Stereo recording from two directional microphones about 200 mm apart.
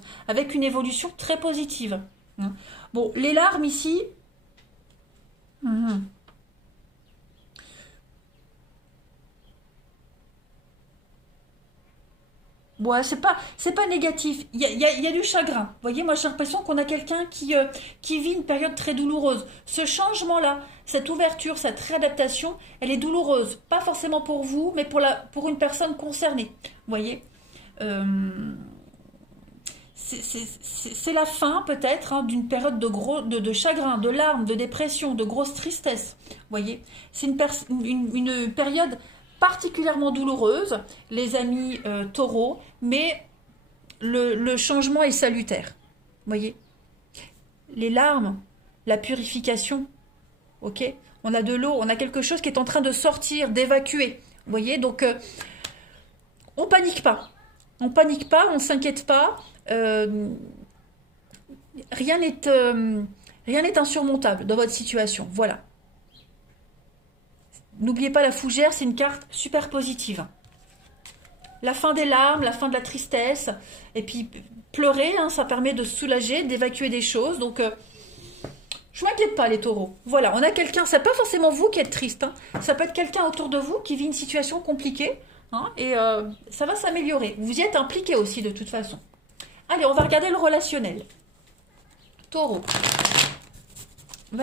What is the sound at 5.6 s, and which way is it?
A woman's voice, 25° right (ahead or behind).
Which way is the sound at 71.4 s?
35° right (ahead or behind).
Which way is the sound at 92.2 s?
45° right (ahead or behind).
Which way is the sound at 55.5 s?
40° right (ahead or behind).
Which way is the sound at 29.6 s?
30° right (ahead or behind).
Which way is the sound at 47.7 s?
35° right (ahead or behind).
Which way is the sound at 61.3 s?
45° right (ahead or behind).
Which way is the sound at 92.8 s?
25° right (ahead or behind).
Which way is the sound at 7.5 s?
25° right (ahead or behind).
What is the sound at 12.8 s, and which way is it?
Speech, 20° right (ahead or behind).